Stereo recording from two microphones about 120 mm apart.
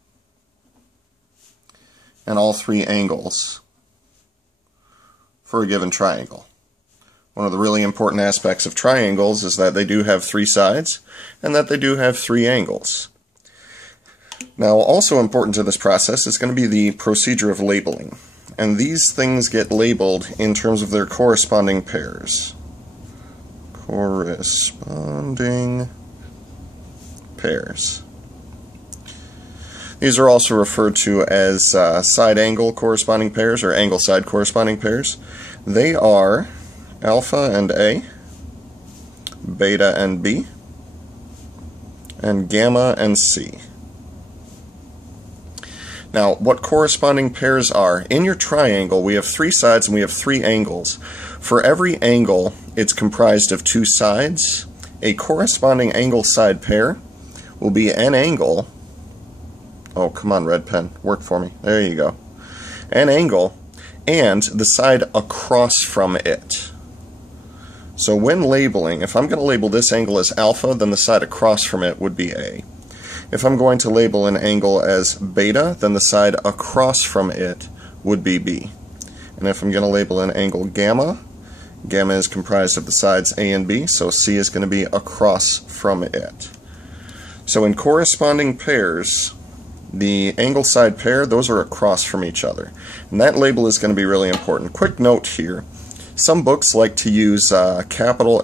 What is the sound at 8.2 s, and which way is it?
Speech, 10° left (ahead or behind).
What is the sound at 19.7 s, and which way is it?
Speech, 10° right (ahead or behind).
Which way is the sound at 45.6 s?
5° right (ahead or behind).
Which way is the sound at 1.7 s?
30° right (ahead or behind).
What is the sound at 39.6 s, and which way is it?
Speech, 20° right (ahead or behind).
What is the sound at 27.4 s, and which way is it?
Speech, 25° right (ahead or behind).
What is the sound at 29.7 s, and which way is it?
Speech, 15° right (ahead or behind).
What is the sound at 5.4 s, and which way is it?
Speech, 30° right (ahead or behind).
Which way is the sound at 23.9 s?
30° right (ahead or behind).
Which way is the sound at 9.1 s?
30° right (ahead or behind).